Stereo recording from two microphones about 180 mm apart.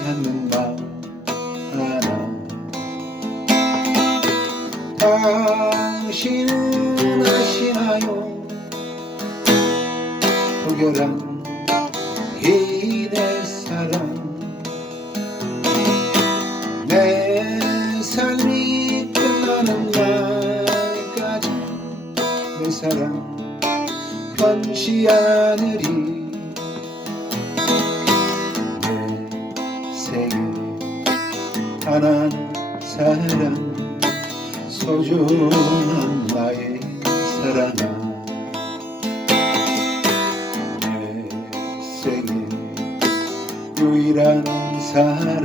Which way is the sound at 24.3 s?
Centre (ahead or behind).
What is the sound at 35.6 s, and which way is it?
Music, 25° right (ahead or behind).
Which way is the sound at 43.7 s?
Centre (ahead or behind).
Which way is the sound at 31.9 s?
5° right (ahead or behind).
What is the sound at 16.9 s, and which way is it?
Music, centre (ahead or behind).